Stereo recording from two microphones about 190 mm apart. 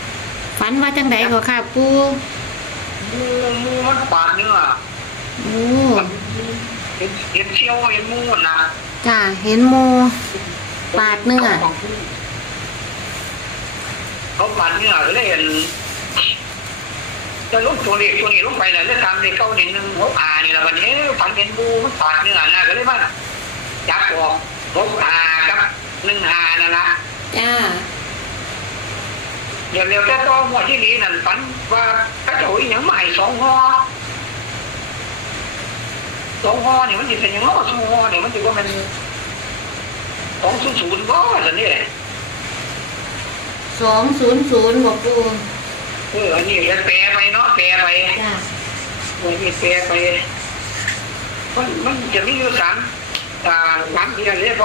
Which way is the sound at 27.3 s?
30° left (ahead or behind).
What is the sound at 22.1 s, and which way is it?
Speech, 50° left (ahead or behind).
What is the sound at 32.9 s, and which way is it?
Speech, 55° left (ahead or behind).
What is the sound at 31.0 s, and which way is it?
Speech, 50° left (ahead or behind).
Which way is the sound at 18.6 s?
50° left (ahead or behind).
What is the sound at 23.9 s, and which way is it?
Speech, 50° left (ahead or behind).